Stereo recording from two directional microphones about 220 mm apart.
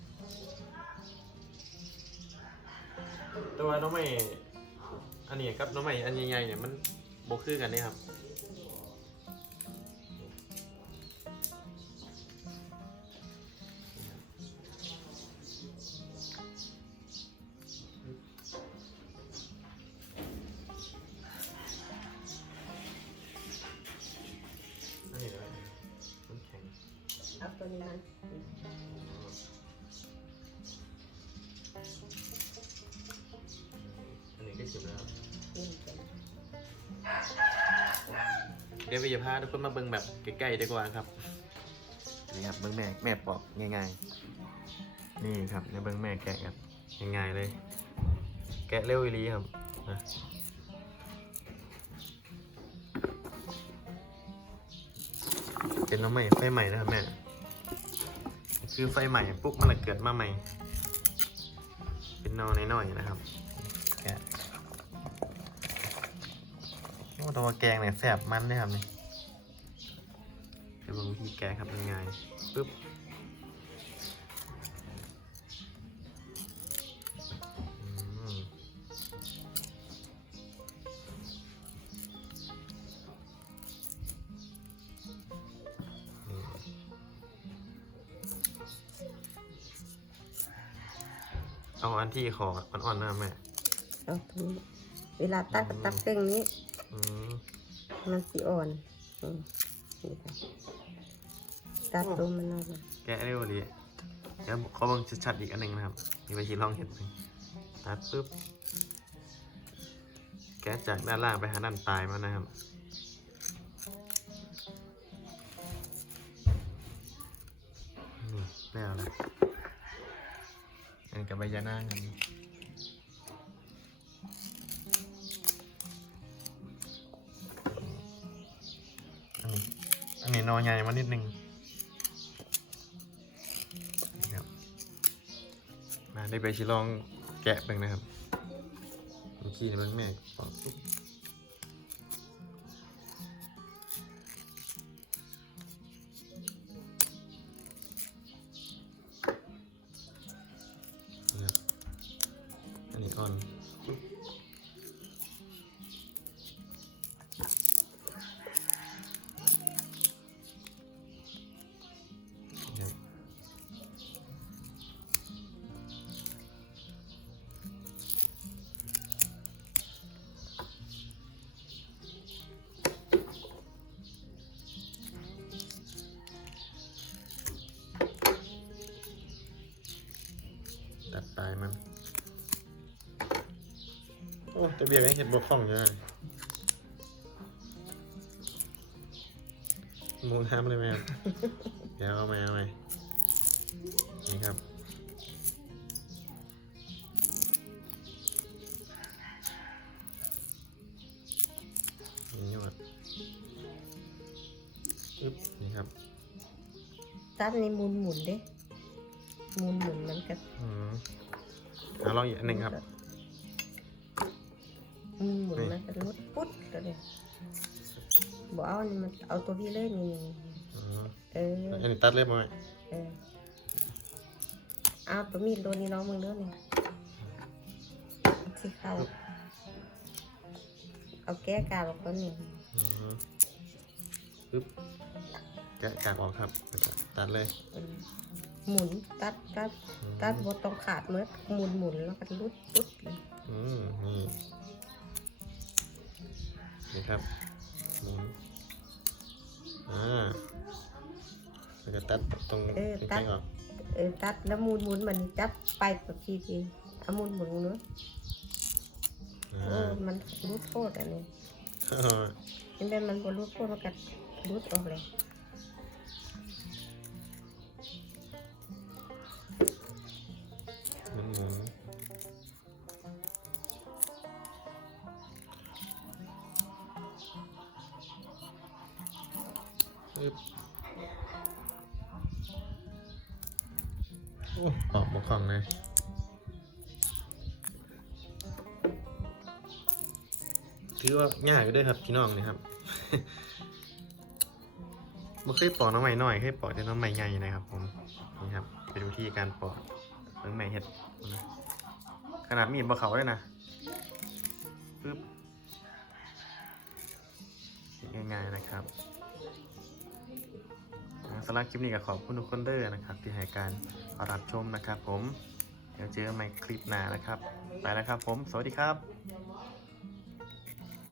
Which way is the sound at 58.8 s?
15° right (ahead or behind).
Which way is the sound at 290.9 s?
30° right (ahead or behind).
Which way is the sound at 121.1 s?
5° right (ahead or behind).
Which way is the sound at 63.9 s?
10° right (ahead or behind).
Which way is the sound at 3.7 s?
5° right (ahead or behind).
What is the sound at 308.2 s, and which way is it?
Speech, 15° right (ahead or behind).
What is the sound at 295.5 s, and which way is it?
Speech, 15° right (ahead or behind).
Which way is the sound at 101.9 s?
10° right (ahead or behind).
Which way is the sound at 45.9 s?
5° right (ahead or behind).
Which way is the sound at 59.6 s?
10° right (ahead or behind).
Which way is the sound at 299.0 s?
10° right (ahead or behind).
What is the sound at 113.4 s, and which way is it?
Scissors, 10° right (ahead or behind).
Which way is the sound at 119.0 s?
Centre (ahead or behind).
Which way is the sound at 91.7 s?
5° right (ahead or behind).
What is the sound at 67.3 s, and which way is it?
Speech, 15° right (ahead or behind).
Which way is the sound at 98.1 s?
15° right (ahead or behind).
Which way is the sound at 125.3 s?
15° right (ahead or behind).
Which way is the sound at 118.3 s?
10° right (ahead or behind).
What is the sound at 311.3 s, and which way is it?
Speech, 15° right (ahead or behind).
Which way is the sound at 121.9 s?
40° right (ahead or behind).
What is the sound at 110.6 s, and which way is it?
Speech, 10° right (ahead or behind).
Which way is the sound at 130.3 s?
5° right (ahead or behind).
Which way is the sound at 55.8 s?
15° right (ahead or behind).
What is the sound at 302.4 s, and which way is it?
Speech, 15° right (ahead or behind).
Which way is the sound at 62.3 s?
10° right (ahead or behind).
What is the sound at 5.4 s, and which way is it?
Speech, 5° right (ahead or behind).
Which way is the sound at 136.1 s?
10° right (ahead or behind).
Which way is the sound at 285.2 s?
20° right (ahead or behind).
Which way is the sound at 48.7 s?
5° right (ahead or behind).